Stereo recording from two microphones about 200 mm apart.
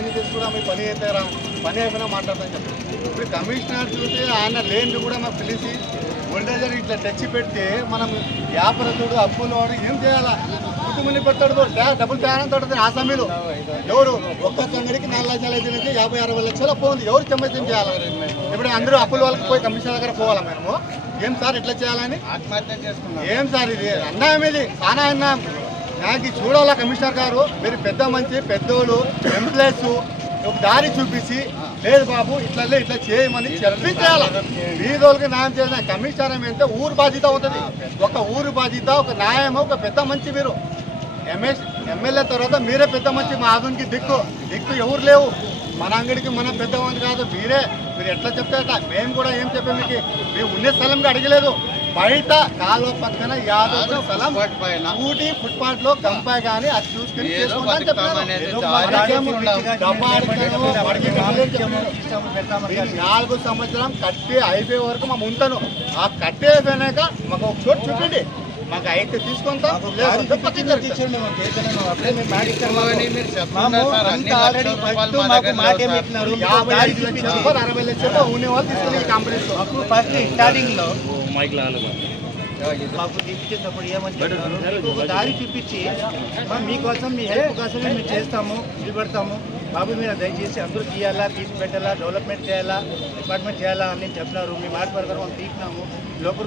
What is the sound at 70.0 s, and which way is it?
Speech, 20° left (ahead or behind).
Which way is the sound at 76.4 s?
15° right (ahead or behind).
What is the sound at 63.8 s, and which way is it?
Speech, 20° right (ahead or behind).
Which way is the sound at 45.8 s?
5° right (ahead or behind).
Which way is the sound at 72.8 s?
Centre (ahead or behind).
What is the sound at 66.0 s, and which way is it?
Speech, 5° right (ahead or behind).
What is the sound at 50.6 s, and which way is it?
A man's voice, 5° right (ahead or behind).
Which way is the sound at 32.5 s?
Centre (ahead or behind).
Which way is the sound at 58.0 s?
5° right (ahead or behind).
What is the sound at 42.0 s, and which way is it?
A man's voice, 5° right (ahead or behind).